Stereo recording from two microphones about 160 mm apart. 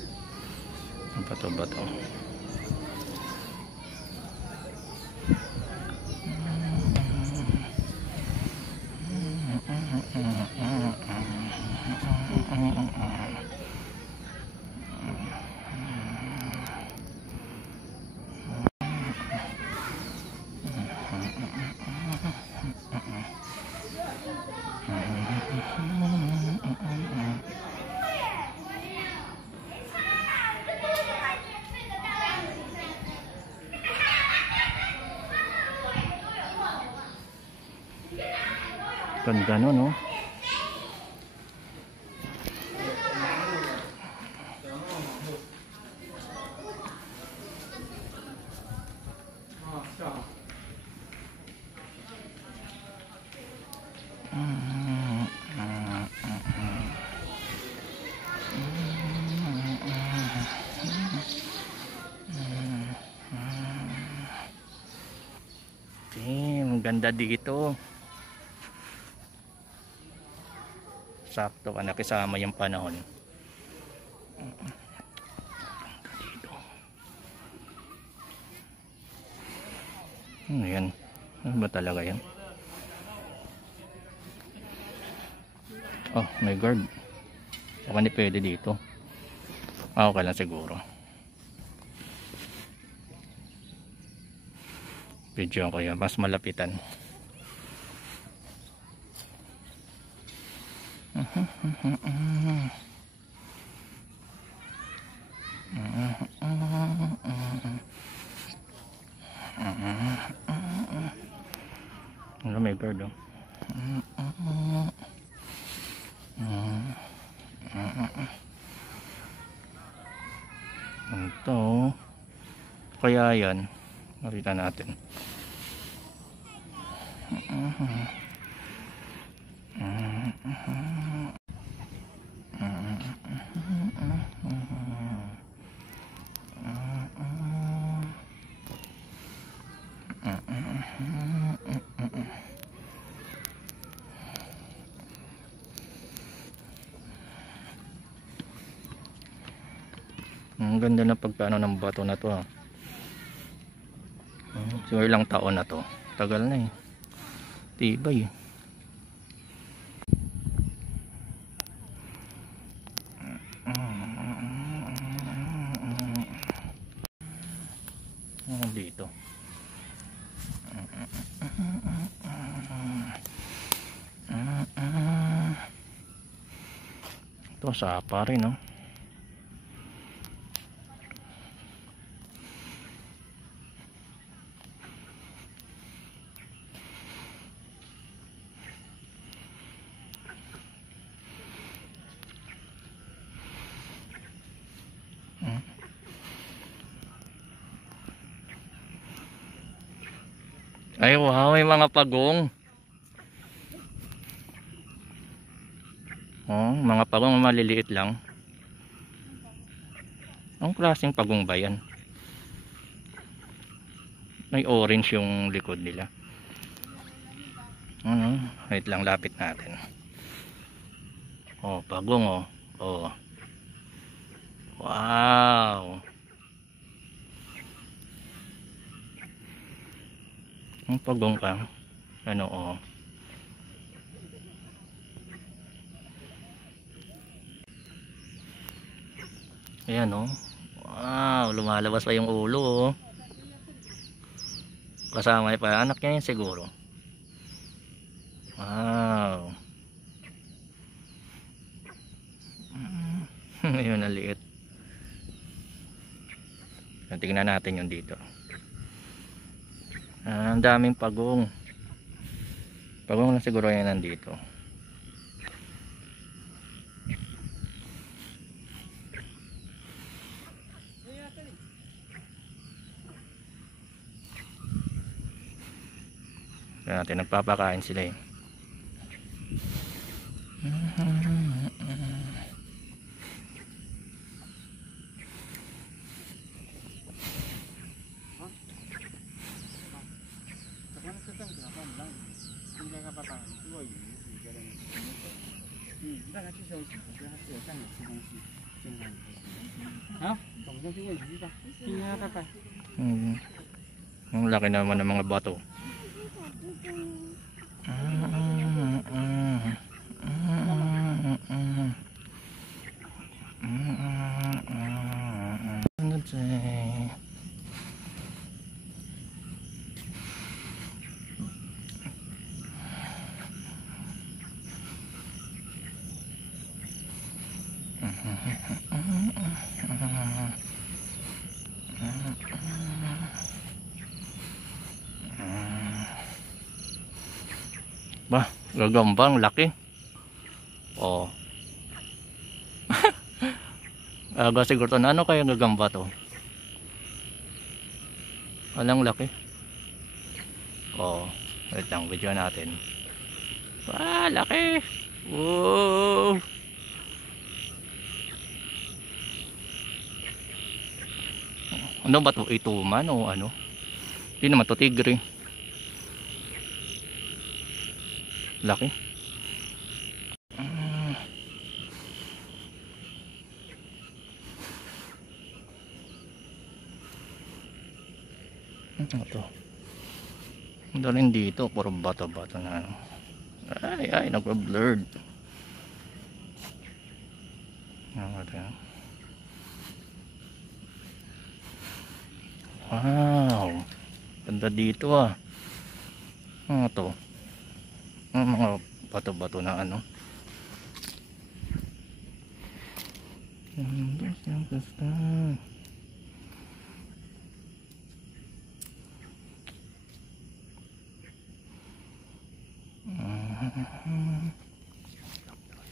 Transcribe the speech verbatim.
Bato-bato. Ganda no, no? Okay, maganda dito. Sakto ka nakisama yung panahon. Dito. Ano yan? Ano ba talaga yan? Oh, may guard. Baka hindi pwede dito. Ah, okay lang siguro. Video ko yan. Mas malapitan. Ano may bird oh. Ito kaya yan, nakita natin. Ang ganda na pagpaano ng bato na to ha. So ilang taon na to, tagal na eh, tibay eh. Dito ito sapa rin no. Ay wow, may mga pagong. Oh, mga pagong maliliit lang. Ang klaseng pagong ba yan? May orange yung likod nila. Ano? Wait lang, lapit natin. Oh, pagong oh. Oh. Wow. Ang pagong ka ano oh. Ayan oh. Wow, lumalabas pa yung ulo oh. Kasama pa anak niya yun siguro. Wow. Ayun, naliit. Tingnan natin yung dito. Ah, ang daming pagong. Pagong na siguro yan nandito. Tingnan natin, nagpapakain sila eh. Hmm. Ang laki naman ng mga bato. Bah, gagambang laki. Oh. Aga siguro to. Ano kaya gagamba to? Alang laki. Oh, wait lang, video natin. Ah, laki. Wow. Ano ba to? Ito man o ano? Hindi naman to tigre. Laki. Uh, ano to? Ang daling dito, puro bato-bato na ano. Ay, ay, nagpa-blurred. Ano to? Wow. Ganda dito ah. Ano to? Ang mga bato-bato na ano.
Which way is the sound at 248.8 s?
5° right (ahead or behind).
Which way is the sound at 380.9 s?
20° left (ahead or behind).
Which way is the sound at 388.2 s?
5° right (ahead or behind).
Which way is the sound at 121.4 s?
Centre (ahead or behind).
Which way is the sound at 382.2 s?
5° right (ahead or behind).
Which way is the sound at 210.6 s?
10° left (ahead or behind).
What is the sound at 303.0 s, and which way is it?
Speech, centre (ahead or behind).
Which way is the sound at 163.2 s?
10° left (ahead or behind).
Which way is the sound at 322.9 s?
10° left (ahead or behind).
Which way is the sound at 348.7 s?
Centre (ahead or behind).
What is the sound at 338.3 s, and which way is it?
Speech, 5° left (ahead or behind).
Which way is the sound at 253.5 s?
5° right (ahead or behind).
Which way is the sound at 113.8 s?
20° left (ahead or behind).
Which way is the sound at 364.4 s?
5° left (ahead or behind).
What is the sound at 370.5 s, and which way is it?
Roar, 5° left (ahead or behind).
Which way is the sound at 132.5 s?
10° left (ahead or behind).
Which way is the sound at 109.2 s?
15° left (ahead or behind).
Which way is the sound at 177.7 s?
5° left (ahead or behind).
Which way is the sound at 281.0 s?
5° right (ahead or behind).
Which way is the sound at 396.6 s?
5° left (ahead or behind).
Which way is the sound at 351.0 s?
10° right (ahead or behind).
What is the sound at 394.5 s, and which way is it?
Speech, 5° left (ahead or behind).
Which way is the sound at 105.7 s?
5° left (ahead or behind).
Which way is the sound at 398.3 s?
5° left (ahead or behind).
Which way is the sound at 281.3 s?
20° left (ahead or behind).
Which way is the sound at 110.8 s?
Centre (ahead or behind).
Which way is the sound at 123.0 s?
Centre (ahead or behind).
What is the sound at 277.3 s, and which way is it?
Speech, 5° left (ahead or behind).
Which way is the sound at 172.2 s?
5° left (ahead or behind).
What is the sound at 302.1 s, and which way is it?
Speech, 90° left.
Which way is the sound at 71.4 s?
5° right (ahead or behind).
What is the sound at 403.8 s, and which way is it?
Speech, centre (ahead or behind).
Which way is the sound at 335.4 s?
Centre (ahead or behind).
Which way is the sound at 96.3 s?
20° left (ahead or behind).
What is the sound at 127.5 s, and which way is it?
Speech, 5° left (ahead or behind).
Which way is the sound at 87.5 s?
30° right (ahead or behind).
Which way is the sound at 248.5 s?
15° right (ahead or behind).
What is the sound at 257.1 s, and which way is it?
A man's voice, centre (ahead or behind).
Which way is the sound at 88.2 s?
25° left (ahead or behind).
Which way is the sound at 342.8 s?
Centre (ahead or behind).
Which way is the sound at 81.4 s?
10° left (ahead or behind).